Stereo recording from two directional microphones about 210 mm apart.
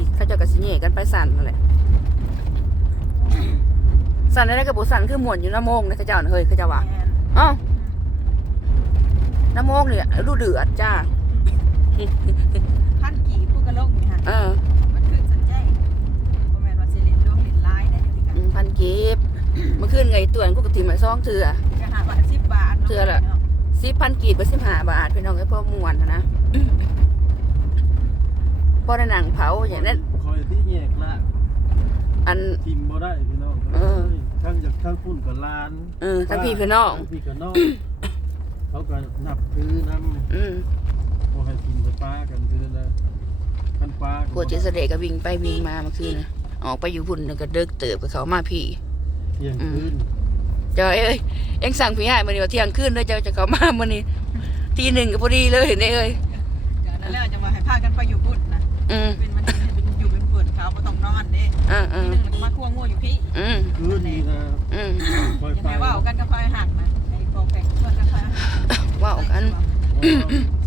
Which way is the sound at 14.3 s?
20° left (ahead or behind).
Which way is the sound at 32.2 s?
20° left (ahead or behind).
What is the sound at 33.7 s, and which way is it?
Speech, 15° left (ahead or behind).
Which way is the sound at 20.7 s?
20° left (ahead or behind).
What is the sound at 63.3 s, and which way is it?
Speech, centre (ahead or behind).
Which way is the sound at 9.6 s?
15° left (ahead or behind).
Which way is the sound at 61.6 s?
Centre (ahead or behind).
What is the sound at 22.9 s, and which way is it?
Speech, 25° left (ahead or behind).